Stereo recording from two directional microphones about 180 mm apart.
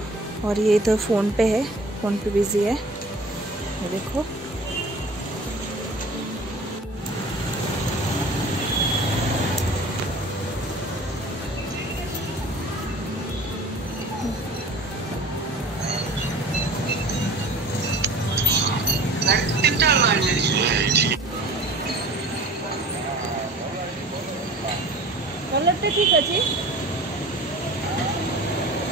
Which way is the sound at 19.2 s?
70° right (ahead or behind).